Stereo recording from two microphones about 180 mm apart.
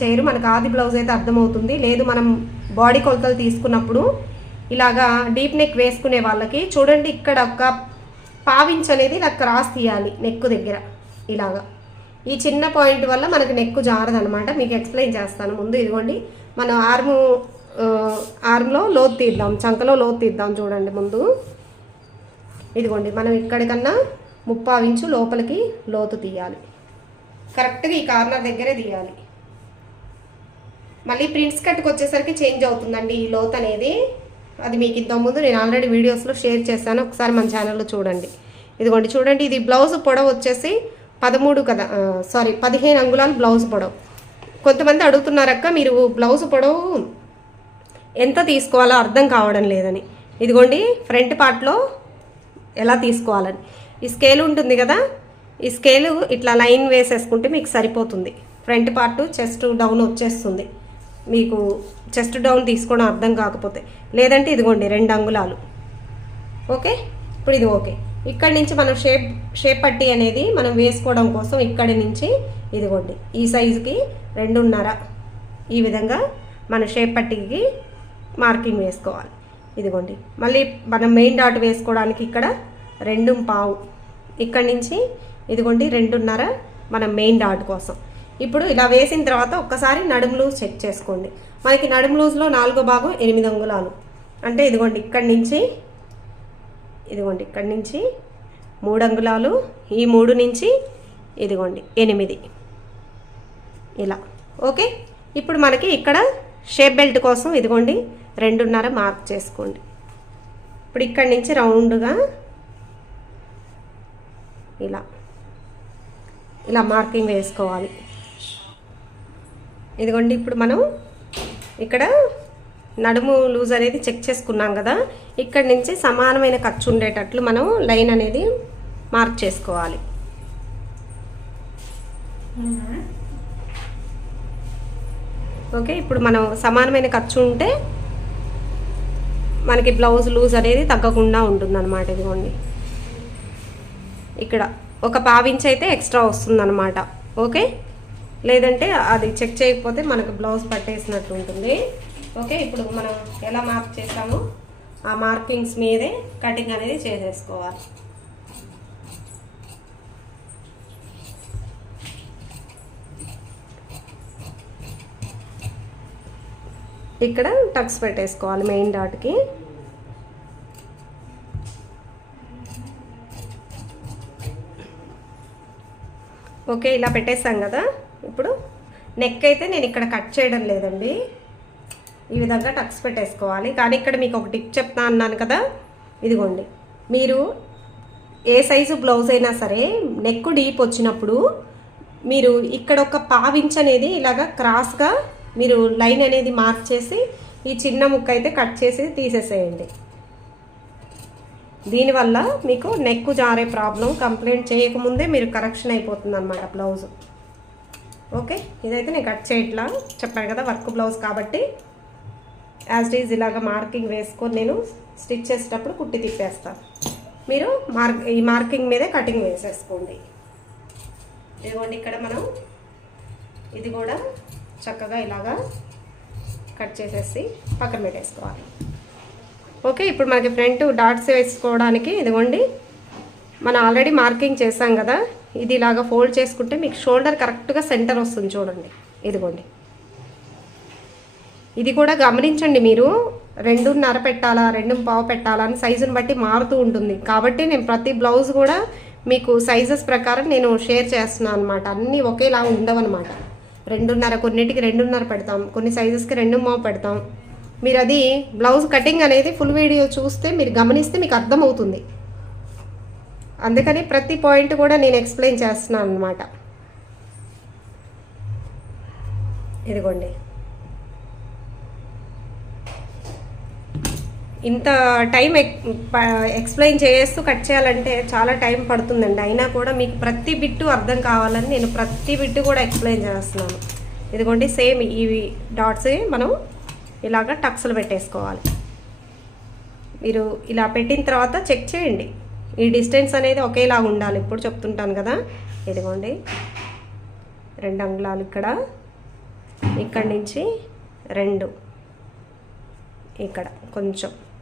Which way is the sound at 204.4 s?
20° right (ahead or behind).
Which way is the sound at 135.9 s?
5° right (ahead or behind).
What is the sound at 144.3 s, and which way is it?
A woman's voice, 5° left (ahead or behind).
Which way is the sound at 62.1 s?
5° left (ahead or behind).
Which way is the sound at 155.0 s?
15° left (ahead or behind).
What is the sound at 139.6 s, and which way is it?
A woman's voice, 10° left (ahead or behind).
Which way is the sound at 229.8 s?
Centre (ahead or behind).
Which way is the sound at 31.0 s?
50° right (ahead or behind).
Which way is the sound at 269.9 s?
10° left (ahead or behind).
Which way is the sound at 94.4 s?
15° right (ahead or behind).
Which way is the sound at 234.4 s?
5° right (ahead or behind).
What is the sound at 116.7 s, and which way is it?
Speech, 15° right (ahead or behind).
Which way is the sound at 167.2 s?
15° right (ahead or behind).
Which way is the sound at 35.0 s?
30° right (ahead or behind).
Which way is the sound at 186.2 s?
15° right (ahead or behind).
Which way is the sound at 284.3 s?
Centre (ahead or behind).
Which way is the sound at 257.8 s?
15° right (ahead or behind).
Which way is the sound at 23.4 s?
15° right (ahead or behind).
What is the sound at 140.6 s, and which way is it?
A woman's voice, centre (ahead or behind).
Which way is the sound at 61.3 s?
15° left (ahead or behind).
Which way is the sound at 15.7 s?
15° right (ahead or behind).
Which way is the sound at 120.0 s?
5° left (ahead or behind).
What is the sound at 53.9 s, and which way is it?
A woman's voice, 5° left (ahead or behind).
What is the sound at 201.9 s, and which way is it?
A woman's voice, 15° right (ahead or behind).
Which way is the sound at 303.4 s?
Centre (ahead or behind).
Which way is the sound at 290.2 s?
10° right (ahead or behind).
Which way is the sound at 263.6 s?
15° right (ahead or behind).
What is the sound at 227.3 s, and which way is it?
A woman's voice, 50° left (ahead or behind).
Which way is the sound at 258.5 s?
5° left (ahead or behind).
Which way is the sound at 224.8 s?
50° left (ahead or behind).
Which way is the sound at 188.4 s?
15° right (ahead or behind).